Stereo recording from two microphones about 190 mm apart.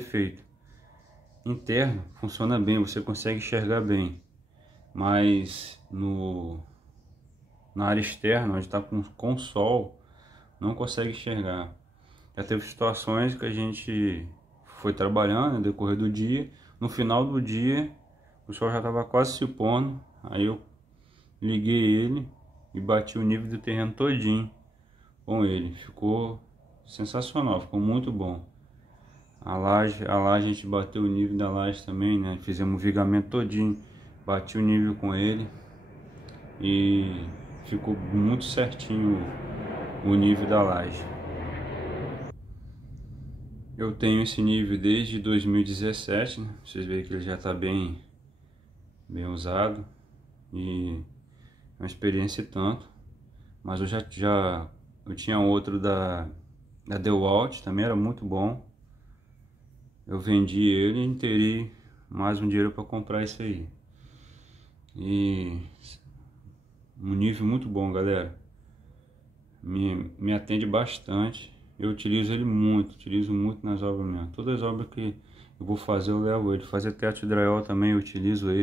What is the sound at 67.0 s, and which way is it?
Speech, 35° right (ahead or behind).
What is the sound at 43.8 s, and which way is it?
Speech, 25° right (ahead or behind).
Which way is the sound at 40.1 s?
25° right (ahead or behind).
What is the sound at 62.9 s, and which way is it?
Speech, 30° right (ahead or behind).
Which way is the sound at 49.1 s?
30° right (ahead or behind).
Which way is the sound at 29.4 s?
20° right (ahead or behind).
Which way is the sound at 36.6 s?
30° right (ahead or behind).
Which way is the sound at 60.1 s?
20° right (ahead or behind).